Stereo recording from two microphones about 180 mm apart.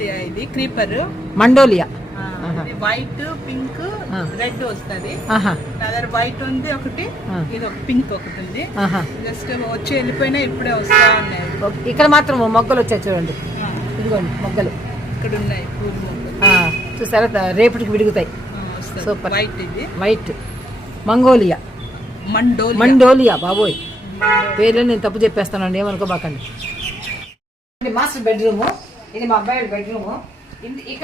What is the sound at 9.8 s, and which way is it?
Speech, 70° left (ahead or behind).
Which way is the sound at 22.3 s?
55° left (ahead or behind).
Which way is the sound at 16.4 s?
5° right (ahead or behind).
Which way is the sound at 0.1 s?
55° left (ahead or behind).